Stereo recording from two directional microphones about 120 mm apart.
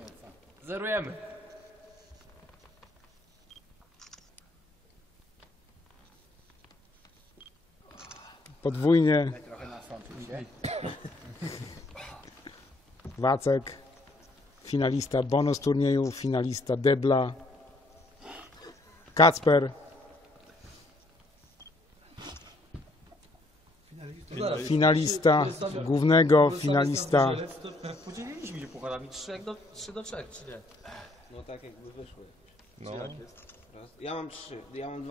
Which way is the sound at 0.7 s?
20° right (ahead or behind).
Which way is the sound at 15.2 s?
55° left (ahead or behind).